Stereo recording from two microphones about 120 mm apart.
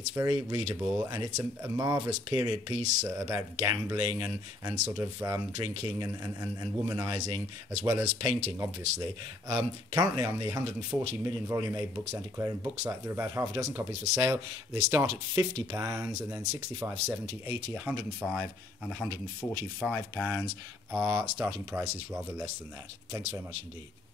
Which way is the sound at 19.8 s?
5° right (ahead or behind).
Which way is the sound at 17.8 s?
5° right (ahead or behind).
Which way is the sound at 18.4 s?
10° left (ahead or behind).